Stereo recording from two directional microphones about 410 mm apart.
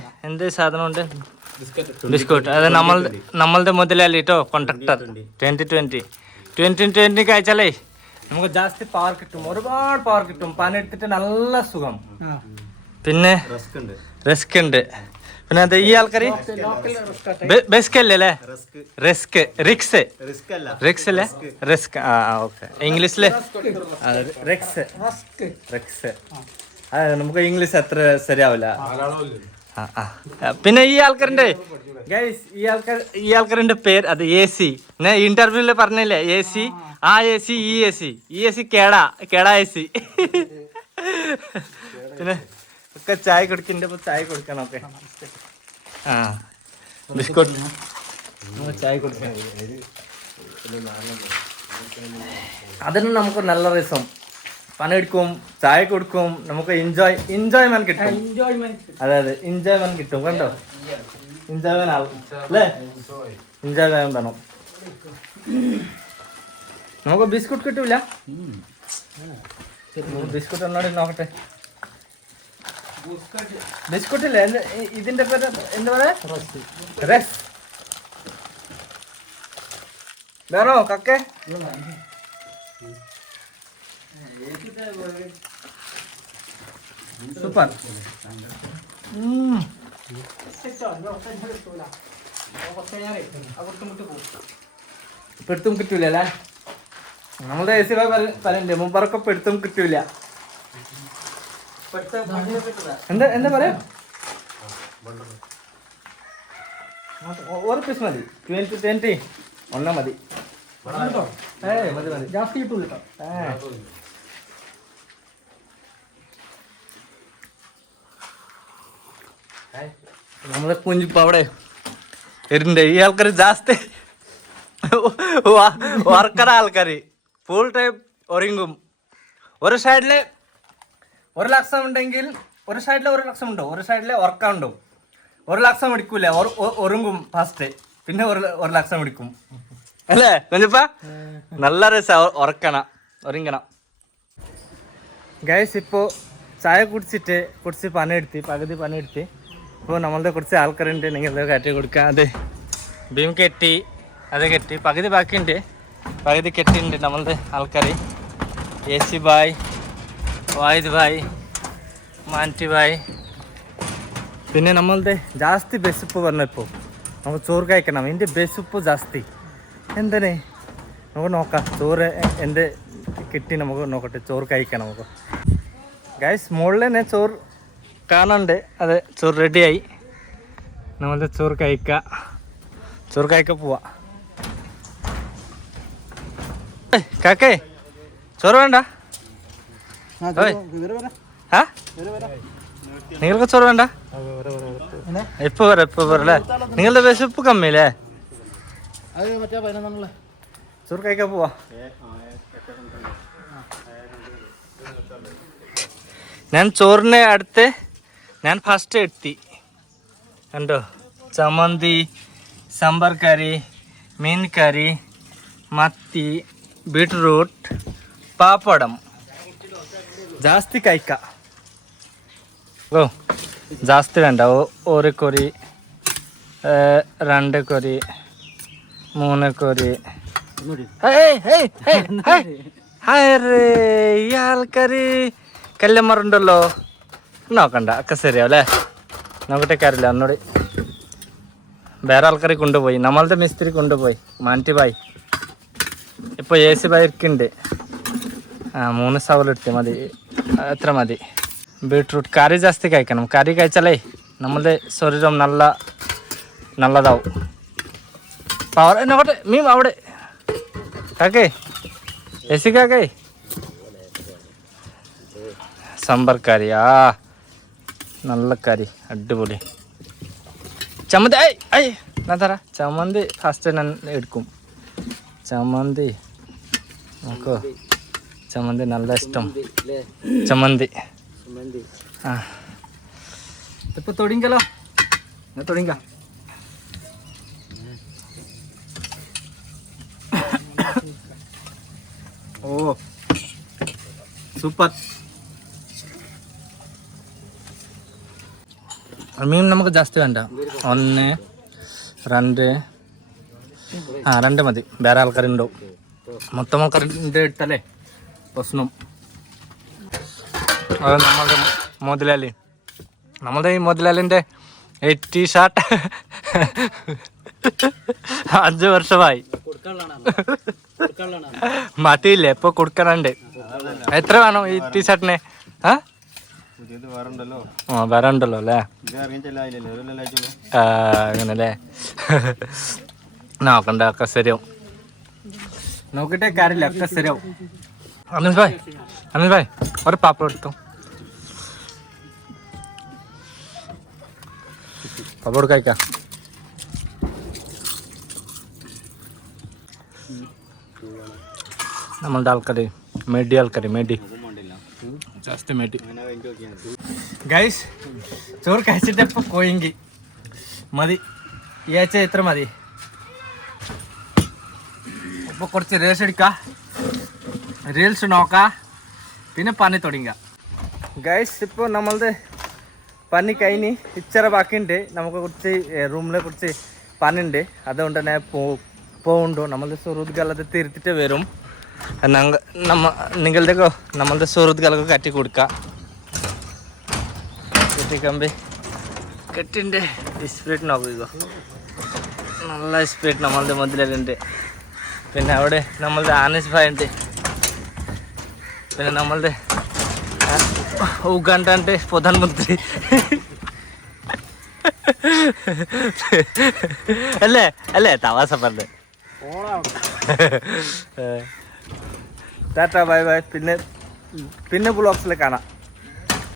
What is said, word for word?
എന്ത് സാധനം ഉണ്ട്? ബിസ്ക്കറ്റ്. അത് നമ്മൾ നമ്മളുടെ മുതലാളി കേട്ടോ, കോൺട്രാക്ടർ. ട്വൻറ്റി ട്വൻറ്റി ട്വൻറ്റി ട്വൻറ്റിക്ക് അയച്ചാലേ നമുക്ക് ജാസ്തി പവർ കിട്ടും, ഒരുപാട് പവർ കിട്ടും. പണിയെടുത്തിട്ട് നല്ല സുഖം. പിന്നെ റിസ്ക് ഉണ്ട്. പിന്നെ അത് ഈ ആൾക്കാർ ബെസ്ക് അല്ലേ? റിസ്ക് റിക്സ് റിക്സ് അല്ലേ? റിസ്ക്. ആ ഓക്കെ. ഇംഗ്ലീഷില് റിക്സ് റിക്സ്. അത് നമുക്ക് ഇംഗ്ലീഷ് അത്ര ശരിയാവില്ല. ആ ആ പിന്നെ ഈ ആൾക്കാരുണ്ട് ഗൈസ്, ഈ ആൾക്കാർ ഈ ആൾക്കാരുടെ പേര് അത് എ സി. ഞാൻ ഇന്റർവ്യൂല് പറഞ്ഞില്ലേ എ സി, ആ എ സി ഈ എ സി ഈ എ സി കേടാ കേടാ എ സി. പിന്നെ ഒക്കെ ചായ കുടിക്കുന്നുണ്ട്, ചായ കൊടുക്കണം. ഓക്കെ. ആ ബിസ്ക്കറ്റ് ചായ കൊടുക്കണം. അതിന് നമുക്ക് നല്ല രസം. പണിയെടുക്കും, ചായ കൊടുക്കും, നമുക്ക് എൻജോയ് എൻജോയ്മെന്റ് കിട്ടും. അതെ അതെ എൻജോയ്മെന്റ് കിട്ടും. കണ്ടോ, എൻജോയ്മെന്റ് ആവും അല്ലേ? എൻജോയ്മെന്റ് വേണം. നമുക്ക് ബിസ്ക്കറ്റ് കിട്ടൂല. ബിസ്ക്കറ്റ് ഒന്നാടി നോക്കട്ടെ. ബിസ്ക്കറ്റ് ഇല്ലേ? ഇതിന്റെ പേര് എന്താ പറയാ? റസ്. വേണോ കക്കെ? സൂപ്പർ. പെടുത്തും കിട്ടൂല അല്ലേ? നമ്മുടെ എ സി പറയണ്ടേ മുമ്പറൊക്കെ പെടുത്തും കിട്ടൂല. എന്താ എന്താ പറയാ? ഒരു പീസ് മതി. ട്വന്റി ട്വന്റി ഒന്നാ മതി. ജാസ്തി കിട്ടൂല. നമ്മളെ കുഞ്ഞിപ്പ അവിടെ വരുന്നുണ്ട്. ഈ ആൾക്കാർ ജാസ്തി വർക്കറ ആൾക്കാര് ഫുൾ ടൈം ഒരുങ്ങും. ഒരു സൈഡില് ഒരു ലക്ഷം ഉണ്ടെങ്കിൽ ഒരു സൈഡില് ഒരു ലക്ഷം ഉണ്ടോ, ഒരു സൈഡില് വർക്കുണ്ടോ. ഒരു ലക്ഷം എടുക്കൂല, ഒരുങ്ങും ഫസ്റ്റ്, പിന്നെ ഒരു ഒരു ലക്ഷം എടുക്കും അല്ലേ കുഞ്ഞിപ്പ? നല്ല രസം ഉറക്കണം, ഒരുങ്ങണം. ഗൈസ് ഇപ്പോൾ ചായ കുടിച്ചിട്ട് കുറച്ച് പണിയെടുത്ത് പകുതി പണിയെടുത്ത് ഇപ്പോൾ നമ്മളുടെ കുറച്ച് ആൾക്കാരുണ്ട്. നിങ്ങളുടെ കയറ്റി കൊടുക്കാം. അത് ബീം കെട്ടി, അത് കെട്ടി പകുതി ബാക്കിയുണ്ട്, പകുതി കെട്ടിയിട്ടുണ്ട് നമ്മളുടെ ആൾക്കാർ. A C bhai, വായിദ് bhai, മാൻറ്റി bhai. പിന്നെ നമ്മളുടെ ജാസ്തി ബെസുപ്പ് പറഞ്ഞു. ഇപ്പോൾ നമുക്ക് ചോറ് കഴിക്കണം. ഇതിൻ്റെ ബെസുപ്പ് ജാസ്തി എന്താണ് നമുക്ക് നോക്കാം. ചോറ് എന്ത് കിട്ടി നമുക്ക് നോക്കട്ടെ. ചോറ് കഴിക്കണം നമുക്ക്. ഗൈസ് മുകളിൽ തന്നെ ചോറ് കാണുന്നുണ്ട്. അത് ചോറ് റെഡിയായി. നമ്മളുടെ ചോറ് കഴിക്കുക, ചോറ് കഴിക്കാൻ പോവാ. കാക്കേ ചോറ് വേണ്ട? നിങ്ങൾക്ക് ചോറ് വേണ്ട? ഇപ്പൊ വരാം ഇപ്പൊ വരല്ലേ? നിങ്ങളുടെ വിശപ്പ് കമ്മിയില്ലേ? ചോറ് കഴിക്കാൻ പോവാ. ഞാൻ ചോറിനെ അടുത്ത് ഞാൻ ഫസ്റ്റ് എത്തി. കണ്ടോ, ചമ്മന്തി, സാമ്പാർ കറി, മീൻ കറി, മത്തി, ബീട്രൂട്ട്, പാപ്പടം. ಜಾಸ್ತಿ ಕಾಯ್ಕ ಓ ಜಾಸ್ತಿ വേണ്ട. ഒരു കൊരി, രണ്ട് കൊരി, മൂന്ന് കൊരി. ഈ ആൾക്കാര് കല്ലന്മാരുണ്ടല്ലോ, നോക്കണ്ട, ഒക്കെ ശരിയാവല്ലേ? നോക്കട്ടെ, കാര്യമില്ല. ഒന്നുകൂടി വേറെ ആൾക്കാരെ കൊണ്ടുപോയി, നമ്മളത്തെ മിസ്ത്രി കൊണ്ടുപോയി മാറ്റി ബായ്. ഇപ്പോൾ എ സി ബൈക്കുണ്ട്. ആ മൂന്ന് സവലെടുത്ത് മതി, എത്ര മതി. ബീട്രൂട്ട് കറി ಜಾಸ್ತಿ കഴിക്കണം. കറി കഴിച്ചാലേ നമ്മളുടെ ശരീരം നല്ല നല്ലതാവും. പവർ നോക്കട്ടെ, മീൻ അവിടെ കാക്കേ, എ സി കാക്കേ. സാമ്പാർ കറി, ആ നല്ല കറി, അടിപൊളി. ചമ്മന്തി, ഐ ഐ ഞാൻ തരാം. ചമ്മന്തി ഫസ്റ്റ് ഞാൻ എടുക്കും. ചമ്മന്തി നോക്കോ, ചമ്മന്തി നല്ല ഇഷ്ടം. ചമ്മന്തി ആ ഇപ്പൊ തുടങ്ങിക്കല്ലോ, തുടങ്ങിക്ക. ഓ സൂപ്പർ. മീൻ നമുക്ക് ജാസ്തി വേണ്ട. ഒന്ന്, രണ്ട്, ആ രണ്ട് മതി. വേറെ ആൾക്കാരുണ്ടോ? മൊത്തം ആൾക്കാരുടെ ഇട്ടല്ലേ പ്രശ്നം. അത് നമ്മളുടെ മുതലാളി, നമ്മളുടെ ഈ മുതലാളിൻ്റെ എയ്റ്റി ഷർട്ട് അഞ്ച് വർഷമായി മാറ്റിയില്ലേ, ഇപ്പോൾ കൊടുക്കാനുണ്ട്. എത്ര വേണോ ഈ ടീഷർട്ടിന്? ആ ആ വേറെ ഉണ്ടല്ലോ അല്ലേ? അങ്ങനല്ലേ? നോക്കണ്ട, ഒക്കെ ശരിയാവും. നോക്കിട്ടേ കാര്യമില്ല, ഒക്കെ ശരിയാവും. അനീസ് ഭായ്, അനീസ് ഭായ് ഒരു പാപ്പടം എടുത്തോ. പാപ്പടം കഴിക്കാം. നമ്മളുടെ ആൾക്കാർ മെഡി ആൾക്കാർ മെഡി ജസ്റ്റ് മെഡി. ഗൈസ് ചോറ് കഴിച്ചിട്ട് ഇപ്പോൾ പോയെങ്കിൽ മതി. ഈ ആഴ്ച എത്ര മതി? ഇപ്പോൾ കുറച്ച് റീൽസ് എടുക്കാം, റീൽസ് നോക്കാം, പിന്നെ പണി തുടങ്ങാം. ഗൈസ് ഇപ്പോൾ നമ്മളുടെ പണി കഴിഞ്ഞ് ഇച്ചിരി ബാക്കിയുണ്ട്. നമുക്ക് കുറച്ച് റൂമിൽ കുറച്ച് പണിയുണ്ട്, അതുകൊണ്ട് തന്നെ പോ പോകുന്നുണ്ടോ നമ്മളുടെ സുഹൃത്തുക്കളത് തിരുത്തിട്ട് വരും. ഞങ്ങൾ നമ്മ നിങ്ങളുടെ നമ്മളുടെ സുഹൃത്തുക്കൾക്ക് കറ്റി കൊടുക്കാം. കെട്ടിക്കമ്പി കെട്ടിൻ്റെ സ്പീഡ് നോക്കുക, നല്ല സ്പീഡ് നമ്മളുടെ മുതലുണ്ട്. പിന്നെ അവിടെ നമ്മളുടെ ആനസ് ഭായ് ഉണ്ട്, പിന്നെ നമ്മളുടെ ഉഗാണ്ടൻ്റെ പ്രധാനമന്ത്രി അല്ലേ അല്ലേ തമാശ പറഞ്ഞത്. Tata bye bye. പിന്നെ പിന്നെ ബ്ലോഗ്സിൽ കാണാം.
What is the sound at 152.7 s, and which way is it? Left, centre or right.
A man's voice, centre.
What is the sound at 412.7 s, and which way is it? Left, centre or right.
Speech, centre.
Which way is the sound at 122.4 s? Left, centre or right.
Centre.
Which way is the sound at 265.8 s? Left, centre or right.
Centre.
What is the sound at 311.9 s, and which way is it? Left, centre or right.
Speech, centre.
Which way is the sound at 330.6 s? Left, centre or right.
Centre.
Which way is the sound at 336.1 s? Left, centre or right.
Centre.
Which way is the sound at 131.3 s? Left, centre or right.
Centre.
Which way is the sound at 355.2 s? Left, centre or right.
Centre.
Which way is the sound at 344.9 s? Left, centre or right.
Centre.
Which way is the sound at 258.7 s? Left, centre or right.
Centre.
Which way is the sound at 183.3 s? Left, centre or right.
Centre.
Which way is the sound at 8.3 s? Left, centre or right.
Centre.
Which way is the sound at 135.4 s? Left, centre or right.
Centre.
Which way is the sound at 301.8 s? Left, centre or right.
Centre.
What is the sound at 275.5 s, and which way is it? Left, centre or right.
Speech, centre.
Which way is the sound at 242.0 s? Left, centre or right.
Centre.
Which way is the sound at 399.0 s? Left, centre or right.
Centre.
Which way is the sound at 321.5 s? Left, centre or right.
Centre.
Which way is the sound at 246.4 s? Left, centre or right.
Centre.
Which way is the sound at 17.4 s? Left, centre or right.
Centre.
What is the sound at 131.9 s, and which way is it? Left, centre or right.
Speech, right.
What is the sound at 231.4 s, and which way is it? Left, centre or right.
A man's voice, centre.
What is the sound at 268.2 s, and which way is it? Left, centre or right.
Speech, centre.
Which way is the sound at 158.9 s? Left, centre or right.
Centre.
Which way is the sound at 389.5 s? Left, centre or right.
Centre.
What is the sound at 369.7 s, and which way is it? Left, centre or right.
Speech, centre.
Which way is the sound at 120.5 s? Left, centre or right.
Centre.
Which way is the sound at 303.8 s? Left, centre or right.
Centre.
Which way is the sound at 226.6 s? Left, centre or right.
Centre.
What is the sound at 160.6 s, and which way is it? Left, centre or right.
Speech, centre.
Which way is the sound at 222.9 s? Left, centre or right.
Centre.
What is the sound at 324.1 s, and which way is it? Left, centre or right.
Speech, centre.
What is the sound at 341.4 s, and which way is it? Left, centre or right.
Vehicle, centre.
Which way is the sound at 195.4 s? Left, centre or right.
Centre.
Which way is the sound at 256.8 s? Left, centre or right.
Centre.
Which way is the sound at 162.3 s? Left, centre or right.
Centre.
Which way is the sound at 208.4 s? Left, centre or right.
Centre.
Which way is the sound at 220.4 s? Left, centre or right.
Centre.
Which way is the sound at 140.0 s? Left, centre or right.
Centre.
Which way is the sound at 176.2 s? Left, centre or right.
Centre.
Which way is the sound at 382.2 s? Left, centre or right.
Left.